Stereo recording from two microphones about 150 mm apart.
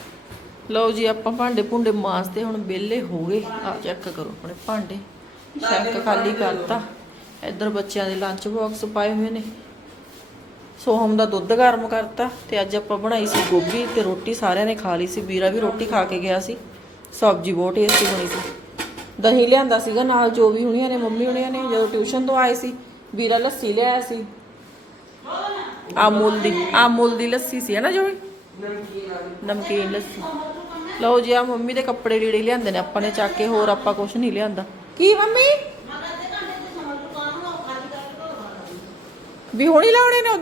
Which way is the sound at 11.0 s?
20° right (ahead or behind).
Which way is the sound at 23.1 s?
30° right (ahead or behind).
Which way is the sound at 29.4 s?
10° right (ahead or behind).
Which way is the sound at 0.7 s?
Centre (ahead or behind).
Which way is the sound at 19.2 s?
25° right (ahead or behind).